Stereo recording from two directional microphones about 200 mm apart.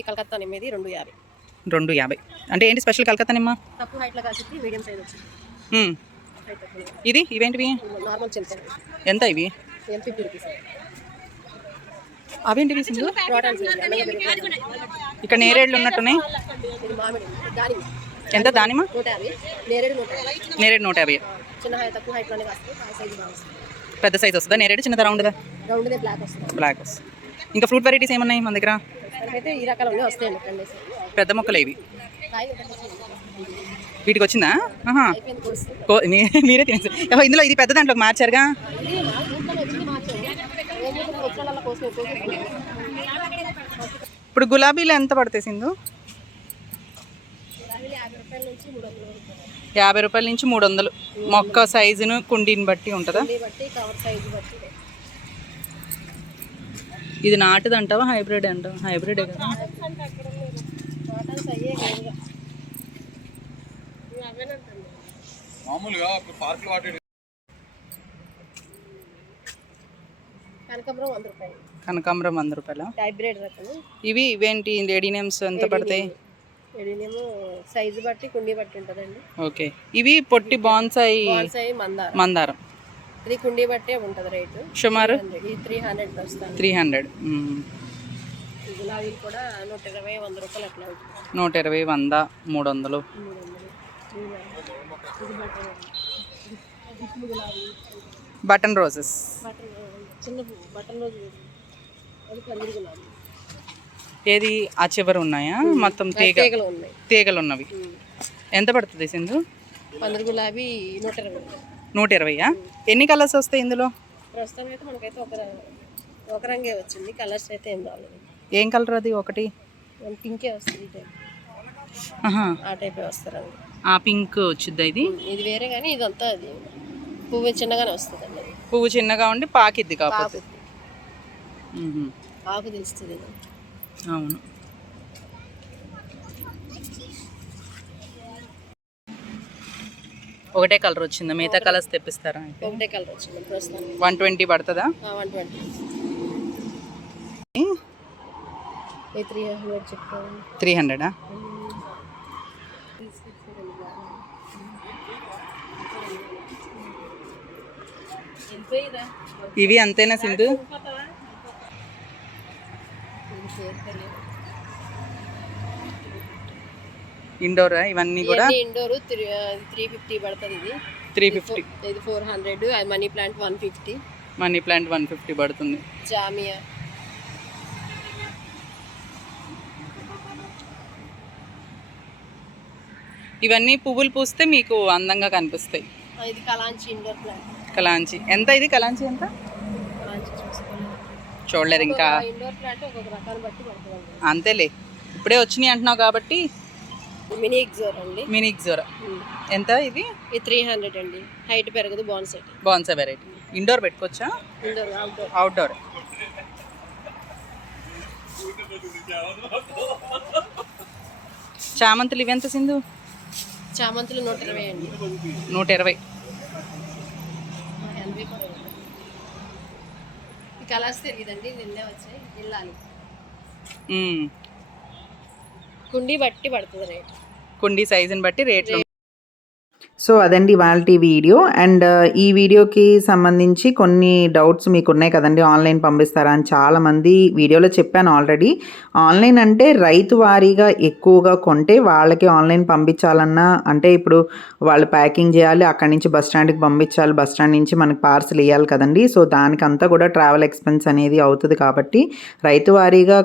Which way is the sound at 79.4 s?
Centre (ahead or behind).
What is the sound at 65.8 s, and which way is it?
Speech, 65° left (ahead or behind).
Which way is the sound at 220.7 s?
55° left (ahead or behind).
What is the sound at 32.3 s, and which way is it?
A woman's voice, 35° right (ahead or behind).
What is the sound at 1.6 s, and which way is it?
Speech, 5° left (ahead or behind).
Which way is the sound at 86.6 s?
10° left (ahead or behind).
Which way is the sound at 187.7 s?
5° left (ahead or behind).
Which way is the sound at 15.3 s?
5° left (ahead or behind).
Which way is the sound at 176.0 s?
35° left (ahead or behind).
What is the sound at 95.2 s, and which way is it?
Speech, 40° left (ahead or behind).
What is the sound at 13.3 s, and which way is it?
Speech, 50° right (ahead or behind).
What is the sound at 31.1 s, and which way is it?
Speech, centre (ahead or behind).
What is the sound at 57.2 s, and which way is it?
Speech, 35° left (ahead or behind).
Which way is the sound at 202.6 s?
Centre (ahead or behind).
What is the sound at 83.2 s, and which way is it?
Speech, 30° right (ahead or behind).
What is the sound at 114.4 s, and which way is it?
Speech, 35° left (ahead or behind).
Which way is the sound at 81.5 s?
30° right (ahead or behind).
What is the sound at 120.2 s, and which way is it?
Speech, 45° left (ahead or behind).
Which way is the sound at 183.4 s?
Centre (ahead or behind).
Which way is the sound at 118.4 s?
5° left (ahead or behind).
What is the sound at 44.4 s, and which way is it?
Speech, 5° left (ahead or behind).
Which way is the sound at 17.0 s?
45° right (ahead or behind).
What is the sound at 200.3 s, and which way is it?
A woman's voice, 45° left (ahead or behind).